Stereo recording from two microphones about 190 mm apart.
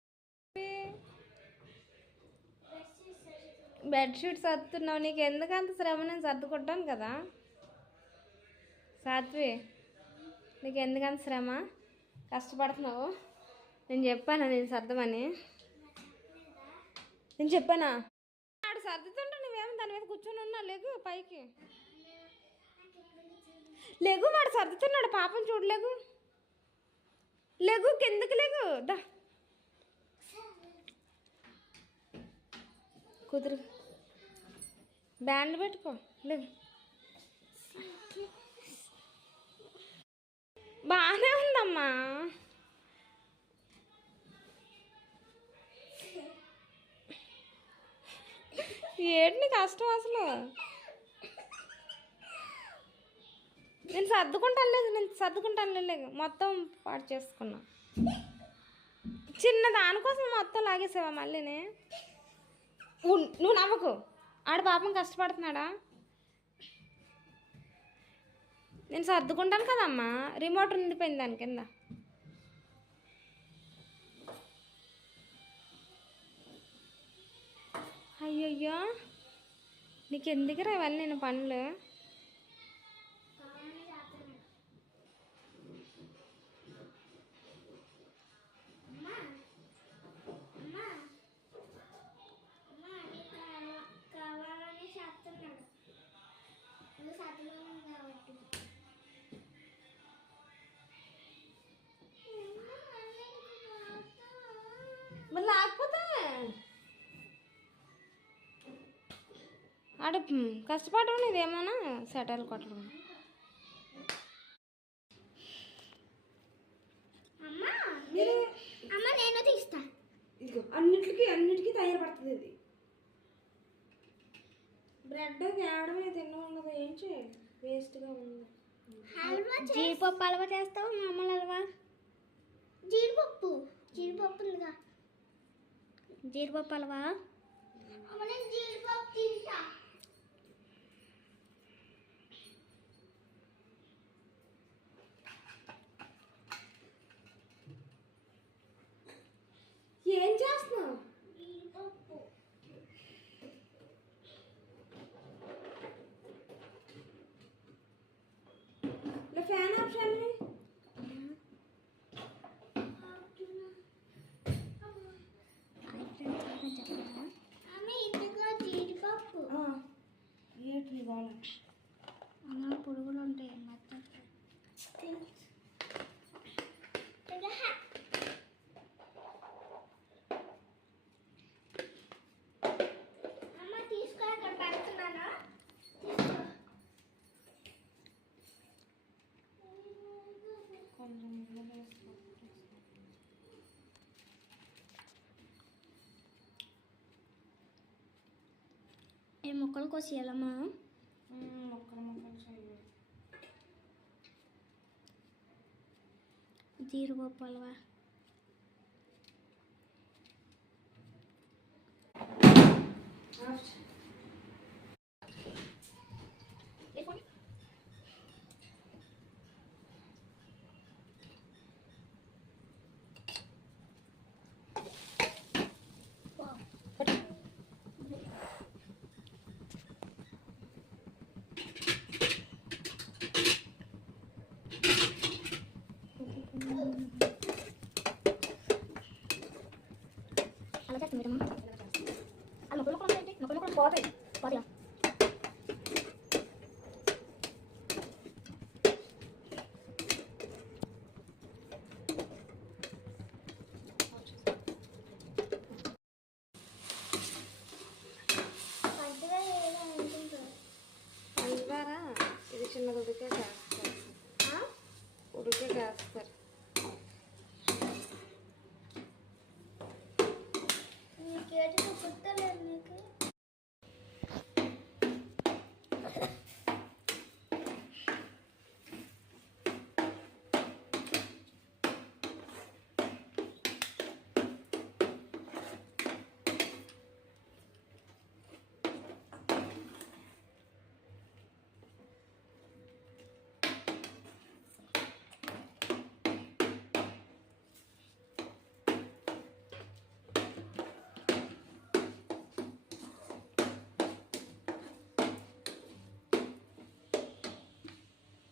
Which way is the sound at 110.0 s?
5° left (ahead or behind).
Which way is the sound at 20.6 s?
Centre (ahead or behind).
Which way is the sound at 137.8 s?
50° left (ahead or behind).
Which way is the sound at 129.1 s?
50° left (ahead or behind).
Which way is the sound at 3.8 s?
5° left (ahead or behind).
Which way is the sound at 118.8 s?
60° left (ahead or behind).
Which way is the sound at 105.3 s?
20° left (ahead or behind).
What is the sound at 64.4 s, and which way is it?
A woman's voice, 5° left (ahead or behind).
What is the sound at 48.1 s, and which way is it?
A woman's voice, centre (ahead or behind).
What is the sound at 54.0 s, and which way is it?
A woman's voice, 5° left (ahead or behind).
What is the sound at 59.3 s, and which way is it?
A woman's voice, centre (ahead or behind).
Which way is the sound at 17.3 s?
15° right (ahead or behind).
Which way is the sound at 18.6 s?
Centre (ahead or behind).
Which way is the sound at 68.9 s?
Centre (ahead or behind).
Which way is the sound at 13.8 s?
5° left (ahead or behind).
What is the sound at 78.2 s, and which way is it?
A woman's voice, centre (ahead or behind).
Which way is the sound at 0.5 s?
5° left (ahead or behind).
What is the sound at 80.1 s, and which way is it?
A woman's voice, centre (ahead or behind).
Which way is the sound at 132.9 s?
55° left (ahead or behind).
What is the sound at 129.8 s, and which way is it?
Speech, 10° left (ahead or behind).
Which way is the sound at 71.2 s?
Centre (ahead or behind).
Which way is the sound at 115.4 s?
Centre (ahead or behind).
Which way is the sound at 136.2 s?
10° left (ahead or behind).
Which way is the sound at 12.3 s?
15° left (ahead or behind).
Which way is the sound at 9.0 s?
5° left (ahead or behind).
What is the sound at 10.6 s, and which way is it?
A woman's voice, 10° left (ahead or behind).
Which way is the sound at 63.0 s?
30° left (ahead or behind).